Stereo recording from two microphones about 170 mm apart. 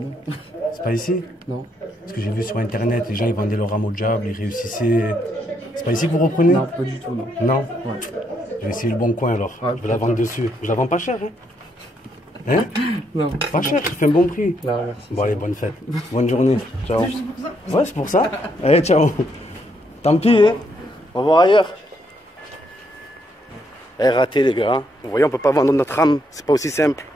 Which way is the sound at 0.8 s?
55° left (ahead or behind).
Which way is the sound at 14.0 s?
50° left (ahead or behind).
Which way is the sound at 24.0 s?
25° left (ahead or behind).